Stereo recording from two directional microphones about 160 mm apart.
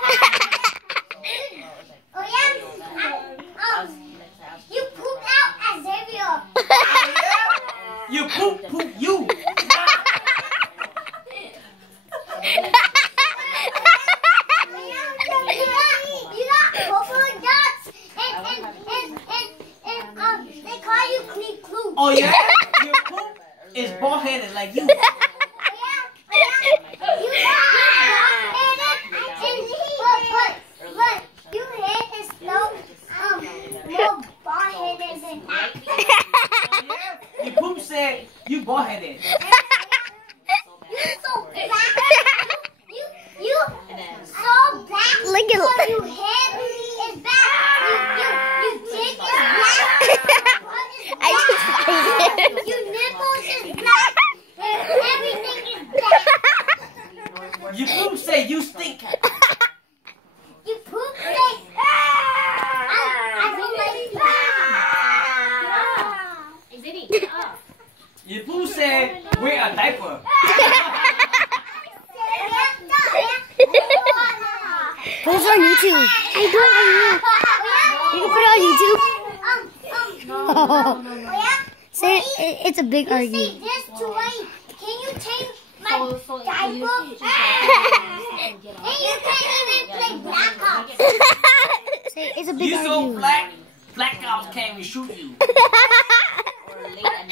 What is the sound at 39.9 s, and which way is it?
Giggle, 5° right (ahead or behind).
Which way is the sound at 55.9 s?
15° right (ahead or behind).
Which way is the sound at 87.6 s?
Centre (ahead or behind).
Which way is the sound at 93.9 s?
Centre (ahead or behind).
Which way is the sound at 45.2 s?
5° right (ahead or behind).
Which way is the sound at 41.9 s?
5° right (ahead or behind).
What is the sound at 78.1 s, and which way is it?
Children playing, 35° left (ahead or behind).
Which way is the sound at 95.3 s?
15° left (ahead or behind).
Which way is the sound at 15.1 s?
5° right (ahead or behind).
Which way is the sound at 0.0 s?
5° right (ahead or behind).